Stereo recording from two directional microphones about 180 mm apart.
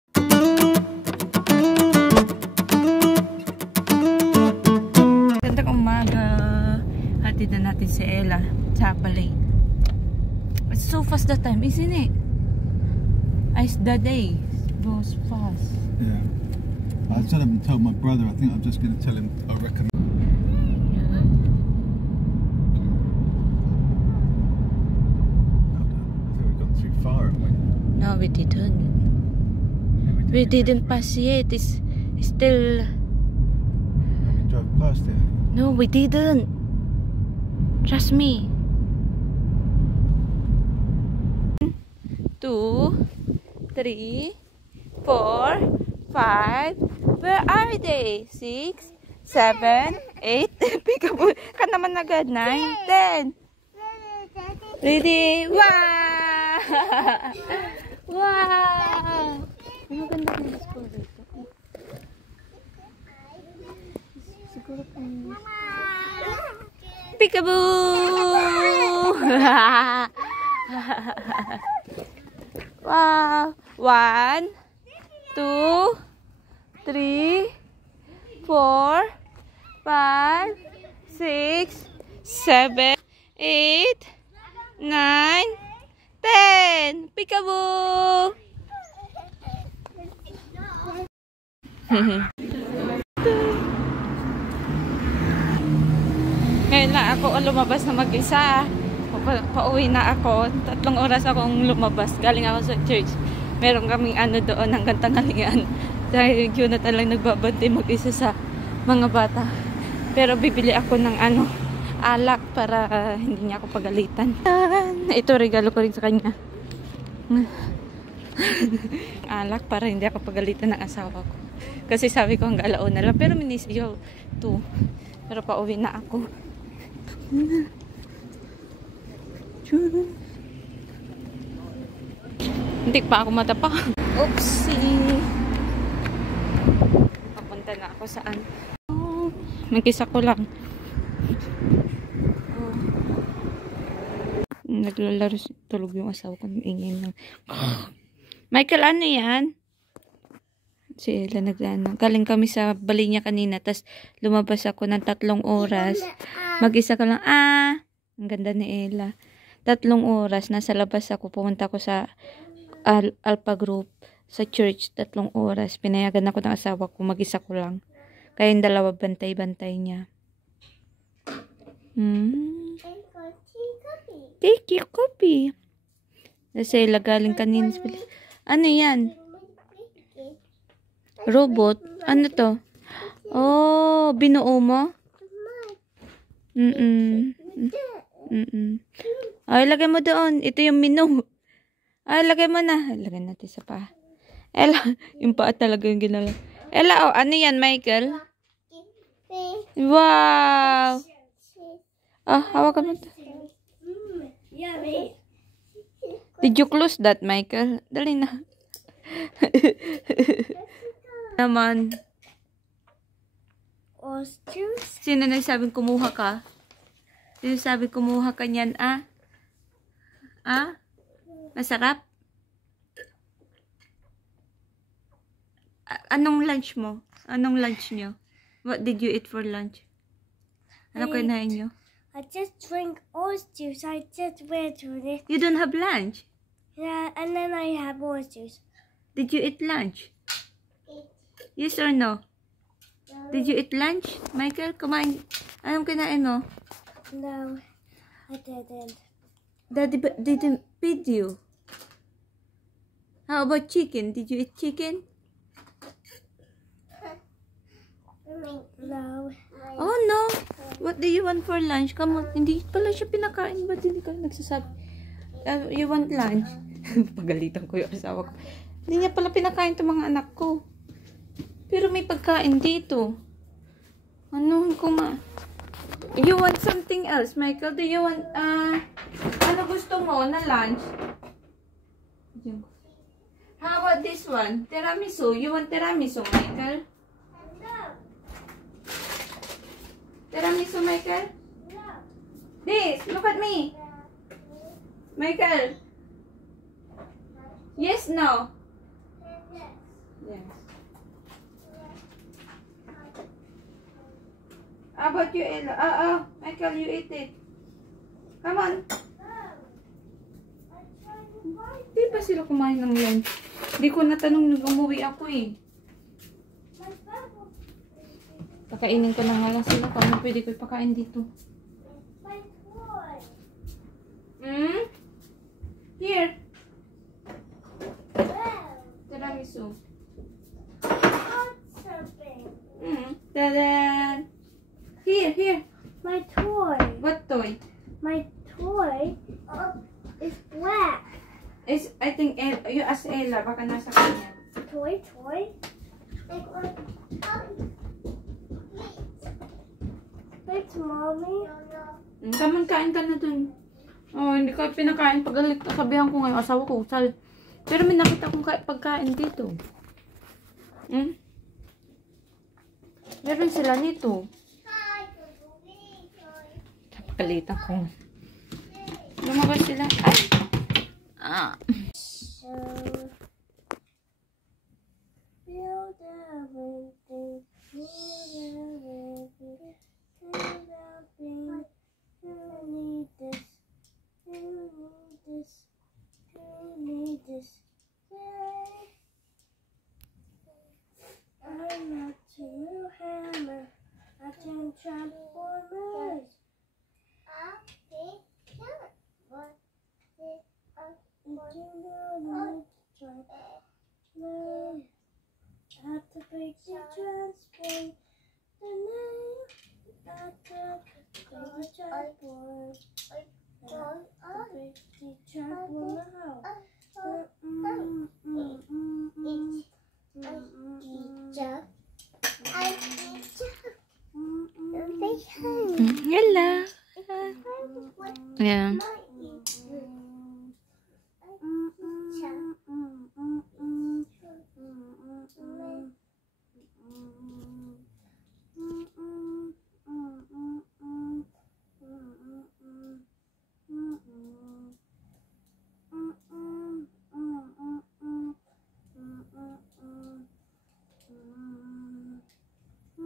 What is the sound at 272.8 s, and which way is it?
A woman's voice, 15° left (ahead or behind).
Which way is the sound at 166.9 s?
5° left (ahead or behind).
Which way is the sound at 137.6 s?
5° left (ahead or behind).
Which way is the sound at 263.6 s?
10° right (ahead or behind).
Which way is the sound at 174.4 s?
5° left (ahead or behind).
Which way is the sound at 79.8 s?
15° left (ahead or behind).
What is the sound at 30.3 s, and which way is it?
Speech, 20° right (ahead or behind).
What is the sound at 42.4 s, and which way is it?
Speech, 5° right (ahead or behind).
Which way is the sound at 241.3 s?
5° left (ahead or behind).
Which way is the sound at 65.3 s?
15° left (ahead or behind).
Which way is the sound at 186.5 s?
5° left (ahead or behind).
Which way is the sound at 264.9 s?
15° right (ahead or behind).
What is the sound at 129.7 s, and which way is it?
Speech, centre (ahead or behind).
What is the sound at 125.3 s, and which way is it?
Speech, centre (ahead or behind).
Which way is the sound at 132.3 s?
5° left (ahead or behind).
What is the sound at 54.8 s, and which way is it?
Speech, 40° left (ahead or behind).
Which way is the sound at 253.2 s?
Centre (ahead or behind).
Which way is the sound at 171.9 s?
5° left (ahead or behind).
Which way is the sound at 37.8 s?
10° right (ahead or behind).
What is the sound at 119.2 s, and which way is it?
Speech, centre (ahead or behind).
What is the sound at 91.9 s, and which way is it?
Speech, centre (ahead or behind).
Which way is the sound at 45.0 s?
5° right (ahead or behind).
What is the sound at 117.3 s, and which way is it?
Speech, centre (ahead or behind).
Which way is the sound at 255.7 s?
Centre (ahead or behind).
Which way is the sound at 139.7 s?
5° left (ahead or behind).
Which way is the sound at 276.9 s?
10° left (ahead or behind).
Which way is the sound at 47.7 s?
5° left (ahead or behind).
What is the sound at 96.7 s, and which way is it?
Speech, centre (ahead or behind).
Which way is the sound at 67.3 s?
Centre (ahead or behind).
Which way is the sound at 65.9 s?
25° left (ahead or behind).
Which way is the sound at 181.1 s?
20° left (ahead or behind).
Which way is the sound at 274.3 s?
15° left (ahead or behind).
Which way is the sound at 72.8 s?
15° left (ahead or behind).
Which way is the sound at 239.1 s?
10° left (ahead or behind).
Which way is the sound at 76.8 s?
15° right (ahead or behind).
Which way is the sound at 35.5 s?
10° right (ahead or behind).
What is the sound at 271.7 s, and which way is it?
Speech, 5° right (ahead or behind).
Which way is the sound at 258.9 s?
5° left (ahead or behind).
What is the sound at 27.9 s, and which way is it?
Speech, 20° right (ahead or behind).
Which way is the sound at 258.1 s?
10° left (ahead or behind).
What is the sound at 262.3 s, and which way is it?
Speech, centre (ahead or behind).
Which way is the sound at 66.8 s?
10° left (ahead or behind).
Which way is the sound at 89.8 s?
35° right (ahead or behind).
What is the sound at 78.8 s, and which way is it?
Speech, centre (ahead or behind).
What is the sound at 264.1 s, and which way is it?
A woman's voice, 25° right (ahead or behind).